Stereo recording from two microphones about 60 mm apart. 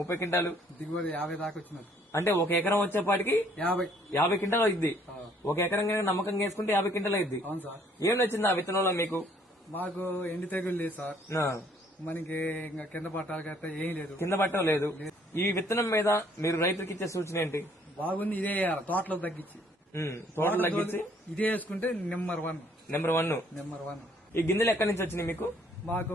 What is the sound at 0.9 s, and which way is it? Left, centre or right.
A man's voice, left.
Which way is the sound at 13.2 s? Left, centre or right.
Centre.